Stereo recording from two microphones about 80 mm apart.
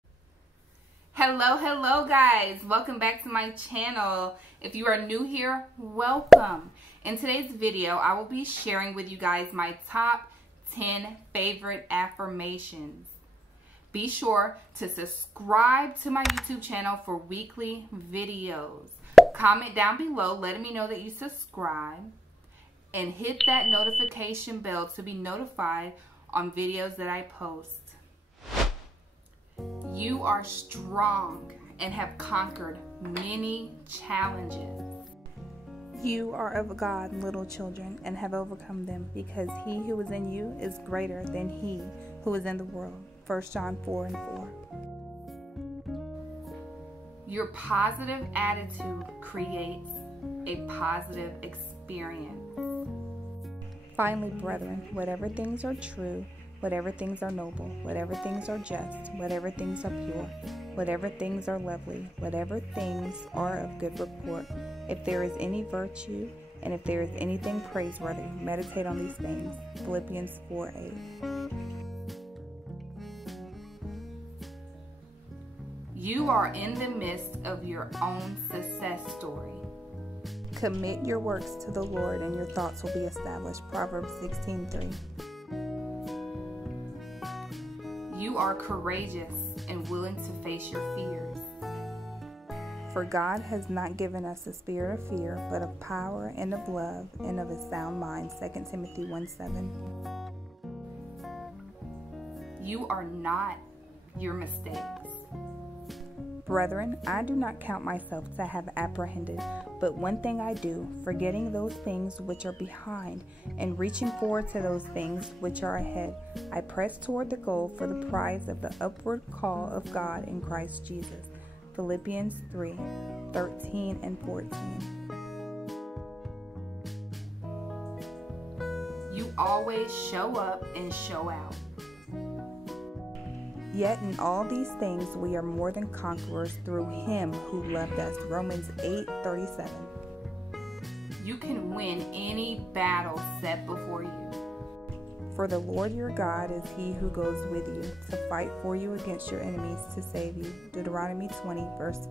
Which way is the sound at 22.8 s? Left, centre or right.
Right.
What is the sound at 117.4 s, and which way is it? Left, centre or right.
Speech, left.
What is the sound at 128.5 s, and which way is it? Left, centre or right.
Music, centre.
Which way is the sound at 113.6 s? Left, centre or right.
Centre.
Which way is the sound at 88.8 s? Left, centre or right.
Right.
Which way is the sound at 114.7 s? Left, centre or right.
Centre.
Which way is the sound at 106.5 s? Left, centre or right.
Right.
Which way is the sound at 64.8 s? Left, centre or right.
Centre.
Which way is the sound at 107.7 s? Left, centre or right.
Centre.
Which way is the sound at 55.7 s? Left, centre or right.
Centre.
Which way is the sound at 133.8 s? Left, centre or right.
Centre.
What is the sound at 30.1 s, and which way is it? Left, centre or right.
Speech, right.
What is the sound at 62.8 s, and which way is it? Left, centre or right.
Music, centre.